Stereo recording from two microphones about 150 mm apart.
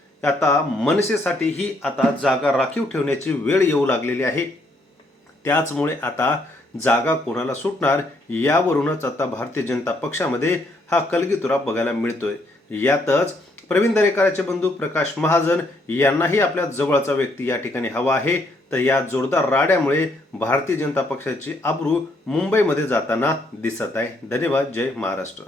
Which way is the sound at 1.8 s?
Centre (ahead or behind).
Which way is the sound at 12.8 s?
15° left (ahead or behind).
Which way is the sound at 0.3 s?
15° left (ahead or behind).